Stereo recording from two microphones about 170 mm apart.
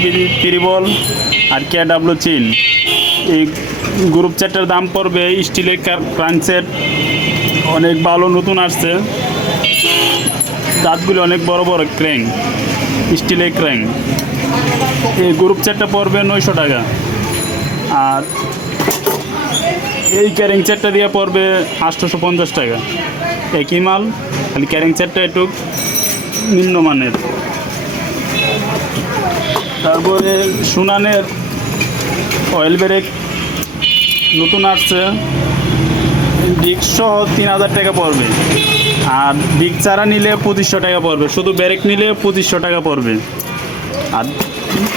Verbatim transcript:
Tribal আর K W চিল। এই group সেটের দাম পড়বে স্টিলের ক্রাঙ্ক সেট, অনেক ভালো নতুন আসছে, দাঁতগুলি অনেক বড় বড় ক্র্যাঙ্ক, স্টিলের ক্র্যাঙ্ক। এই গ্রুপ সেটটা পড়বে নয়শো টাকা। আর এই ক্যারিং সেটটা দিয়ে পড়বে আটশোশো পঞ্চাশ টাকা। একই মাল, খালি ক্যারিং সেটটা একটু নিম্নমানের। তারপরে সুনানের অয়েল ব্রেক নতুন আসছে, ডিস্কসহ তিন হাজার টাকা পড়বে। আর ডিস্ক ছাড়া নিলে পঁচিশশো টাকা পড়বে, শুধু ব্রেক নিলে পঁচিশশো টাকা পড়বে। আর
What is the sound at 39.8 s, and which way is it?
Speech, 20° right (ahead or behind).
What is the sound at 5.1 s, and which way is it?
Speech, 45° right (ahead or behind).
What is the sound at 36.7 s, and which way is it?
Speech, 25° right (ahead or behind).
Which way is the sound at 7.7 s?
20° right (ahead or behind).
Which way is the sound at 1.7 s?
25° right (ahead or behind).